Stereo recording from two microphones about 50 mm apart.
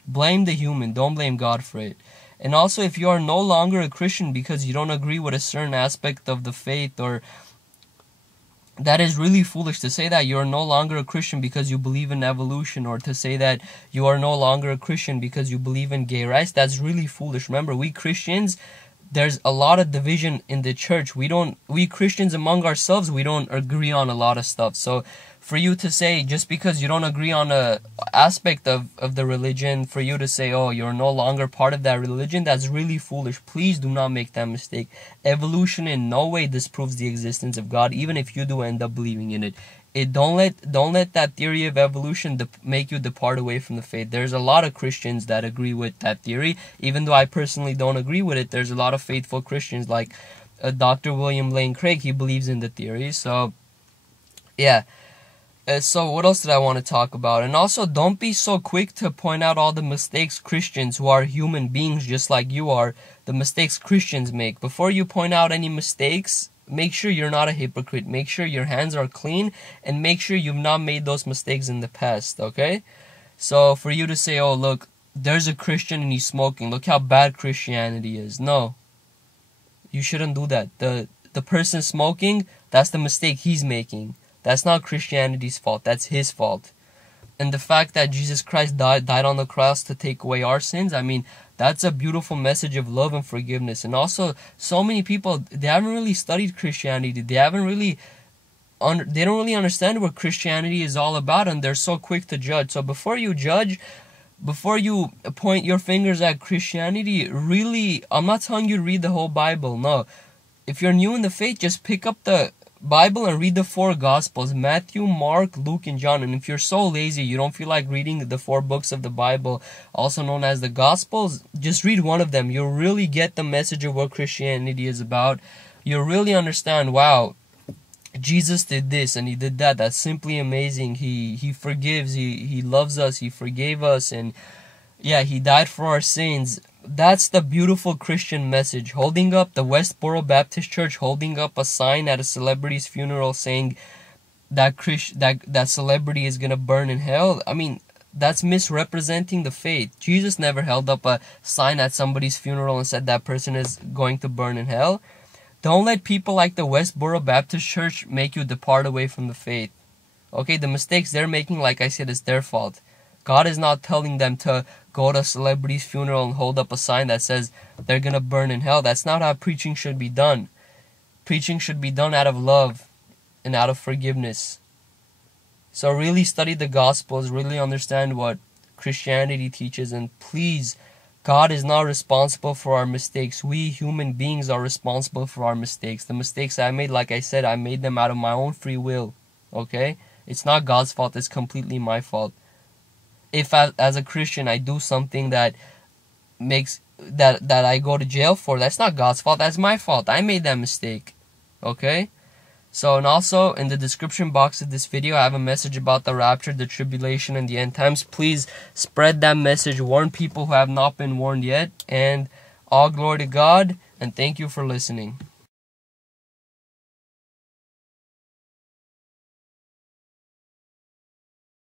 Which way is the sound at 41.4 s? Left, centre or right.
Centre.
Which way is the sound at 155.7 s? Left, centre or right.
Left.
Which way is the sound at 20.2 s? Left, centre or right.
Centre.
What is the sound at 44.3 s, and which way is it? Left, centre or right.
Speech, centre.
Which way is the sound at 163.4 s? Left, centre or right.
Centre.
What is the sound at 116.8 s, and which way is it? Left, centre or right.
Speech, centre.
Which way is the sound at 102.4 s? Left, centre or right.
Centre.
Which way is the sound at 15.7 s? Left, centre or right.
Centre.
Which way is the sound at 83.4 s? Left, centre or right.
Left.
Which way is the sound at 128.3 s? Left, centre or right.
Centre.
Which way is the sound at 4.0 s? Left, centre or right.
Centre.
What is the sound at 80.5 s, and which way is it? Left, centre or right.
Speech, centre.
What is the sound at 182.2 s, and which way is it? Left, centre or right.
Speech, centre.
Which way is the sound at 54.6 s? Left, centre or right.
Centre.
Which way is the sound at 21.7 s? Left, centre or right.
Left.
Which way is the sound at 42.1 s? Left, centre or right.
Left.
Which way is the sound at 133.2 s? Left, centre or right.
Centre.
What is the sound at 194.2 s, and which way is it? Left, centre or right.
Speech, left.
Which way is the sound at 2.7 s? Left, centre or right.
Centre.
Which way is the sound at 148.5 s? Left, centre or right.
Centre.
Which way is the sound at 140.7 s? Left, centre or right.
Left.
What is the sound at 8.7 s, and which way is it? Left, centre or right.
Speech, centre.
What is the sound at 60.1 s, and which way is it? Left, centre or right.
Speech, centre.